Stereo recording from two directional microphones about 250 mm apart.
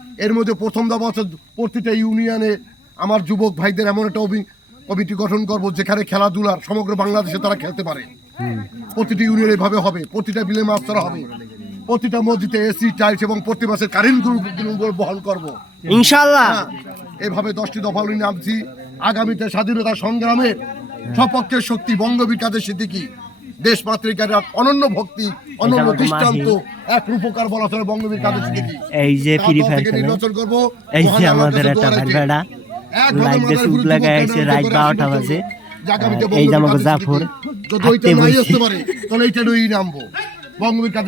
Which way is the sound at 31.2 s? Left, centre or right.
Centre.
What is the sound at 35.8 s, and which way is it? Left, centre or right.
Speech, right.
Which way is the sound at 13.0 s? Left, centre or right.
Centre.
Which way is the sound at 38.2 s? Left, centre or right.
Right.